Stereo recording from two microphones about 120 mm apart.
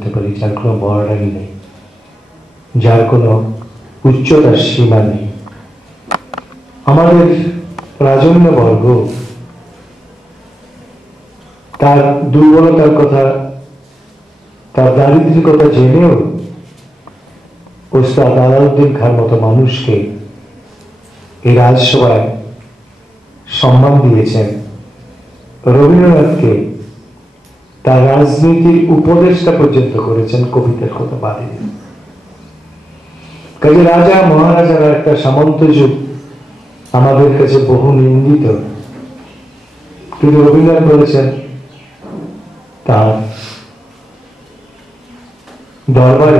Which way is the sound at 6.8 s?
25° left (ahead or behind).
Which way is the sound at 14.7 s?
15° left (ahead or behind).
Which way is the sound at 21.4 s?
15° left (ahead or behind).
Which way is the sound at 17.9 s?
25° left (ahead or behind).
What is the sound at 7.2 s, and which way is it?
A man's voice, centre (ahead or behind).